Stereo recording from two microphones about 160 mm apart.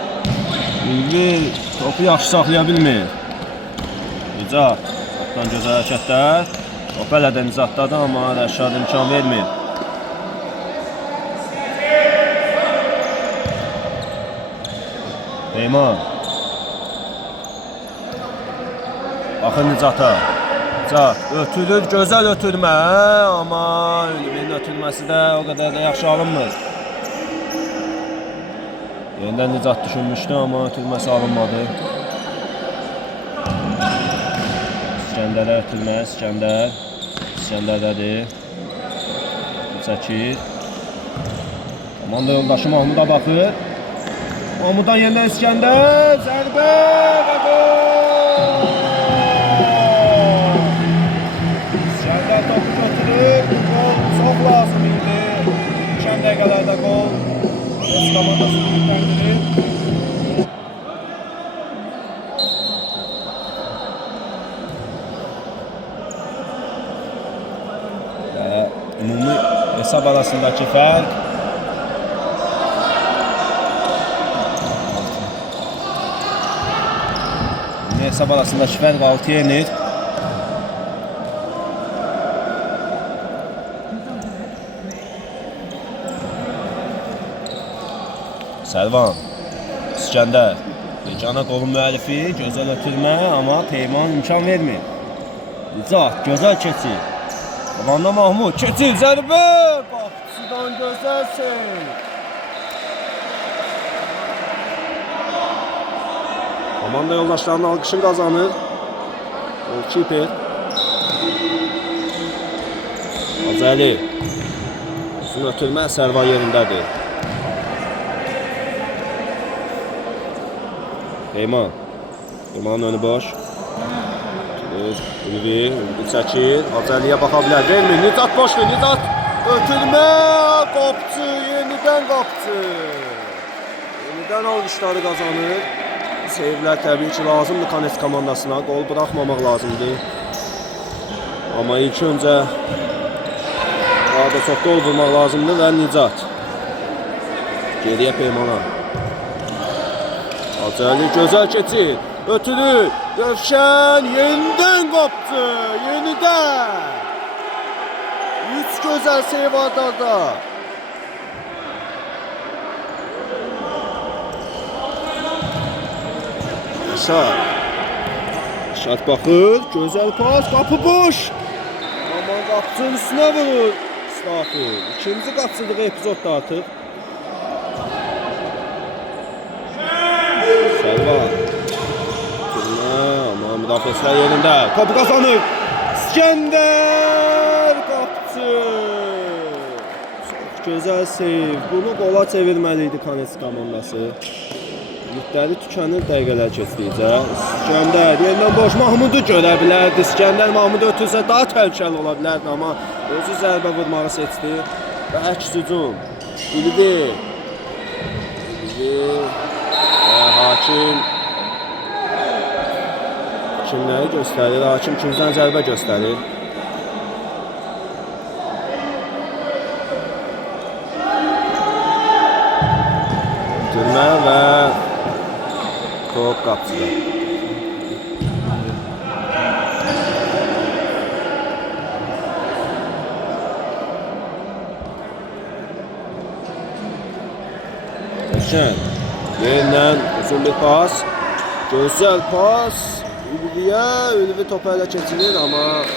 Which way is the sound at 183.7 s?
40° left (ahead or behind).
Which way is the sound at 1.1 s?
40° left (ahead or behind).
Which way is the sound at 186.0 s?
50° left (ahead or behind).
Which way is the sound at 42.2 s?
60° left (ahead or behind).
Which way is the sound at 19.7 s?
25° left (ahead or behind).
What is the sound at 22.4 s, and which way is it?
Mantra, 25° left (ahead or behind).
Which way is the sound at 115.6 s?
35° left (ahead or behind).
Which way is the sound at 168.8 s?
45° left (ahead or behind).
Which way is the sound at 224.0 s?
30° left (ahead or behind).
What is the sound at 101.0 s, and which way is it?
Speech, 30° left (ahead or behind).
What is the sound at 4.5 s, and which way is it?
A man's voice, 40° left (ahead or behind).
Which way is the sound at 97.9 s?
45° left (ahead or behind).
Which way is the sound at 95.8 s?
50° left (ahead or behind).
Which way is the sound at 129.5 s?
25° left (ahead or behind).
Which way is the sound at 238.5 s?
55° left (ahead or behind).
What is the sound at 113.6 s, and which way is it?
Speech, 40° left (ahead or behind).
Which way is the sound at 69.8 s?
50° left (ahead or behind).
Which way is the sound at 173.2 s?
40° left (ahead or behind).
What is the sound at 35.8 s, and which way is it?
Speech, 55° left (ahead or behind).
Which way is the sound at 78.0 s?
55° left (ahead or behind).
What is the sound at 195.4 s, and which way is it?
Speech, 45° left (ahead or behind).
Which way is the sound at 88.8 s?
40° left (ahead or behind).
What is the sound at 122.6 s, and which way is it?
Speech, 40° left (ahead or behind).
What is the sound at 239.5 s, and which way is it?
Speech, 35° left (ahead or behind).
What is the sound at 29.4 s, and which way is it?
Speech, 35° left (ahead or behind).